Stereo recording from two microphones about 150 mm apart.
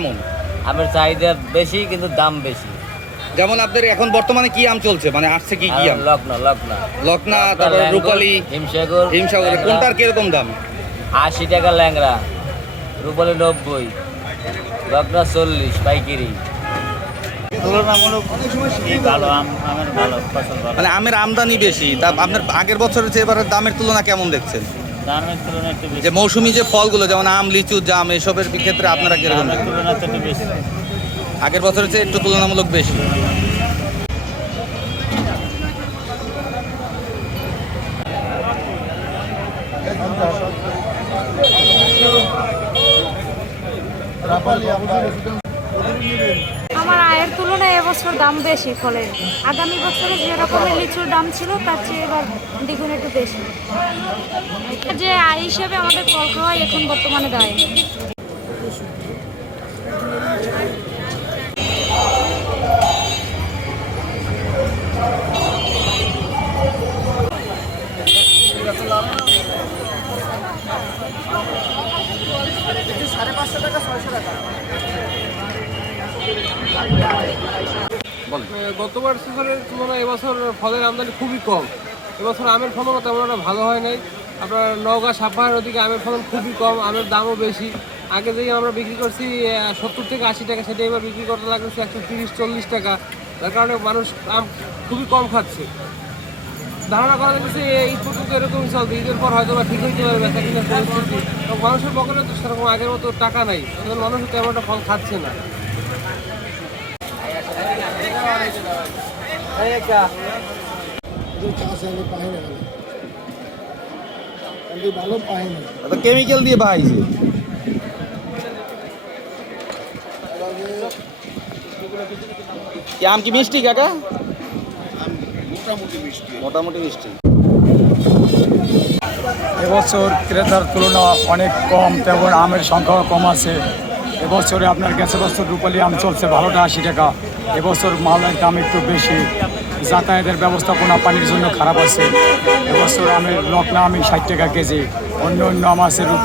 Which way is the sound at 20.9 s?
25° right (ahead or behind).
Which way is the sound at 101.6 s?
25° right (ahead or behind).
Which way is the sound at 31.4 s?
35° right (ahead or behind).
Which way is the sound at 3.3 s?
60° right (ahead or behind).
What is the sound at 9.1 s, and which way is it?
A man's voice, 60° right (ahead or behind).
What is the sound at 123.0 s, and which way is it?
Speech, 30° right (ahead or behind).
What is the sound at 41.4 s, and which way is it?
Vehicle, 90° right.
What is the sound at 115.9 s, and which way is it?
Speech, 30° right (ahead or behind).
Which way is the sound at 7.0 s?
60° right (ahead or behind).